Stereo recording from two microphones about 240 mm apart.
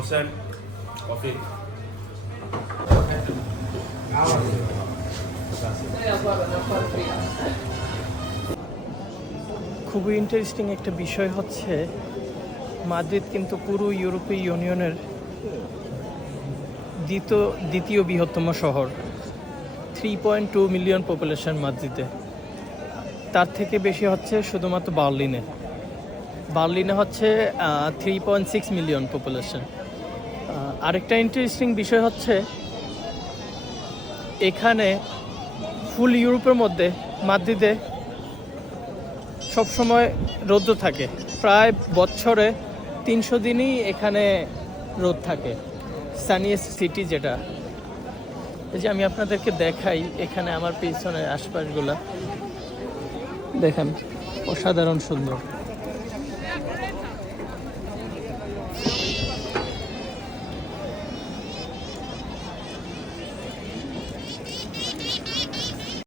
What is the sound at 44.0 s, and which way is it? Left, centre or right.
Speech, centre.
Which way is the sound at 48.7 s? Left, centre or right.
Centre.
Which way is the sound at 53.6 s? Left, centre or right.
Centre.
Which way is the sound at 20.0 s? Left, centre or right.
Centre.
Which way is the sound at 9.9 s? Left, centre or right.
Centre.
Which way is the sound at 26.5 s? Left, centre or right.
Centre.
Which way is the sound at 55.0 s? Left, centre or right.
Centre.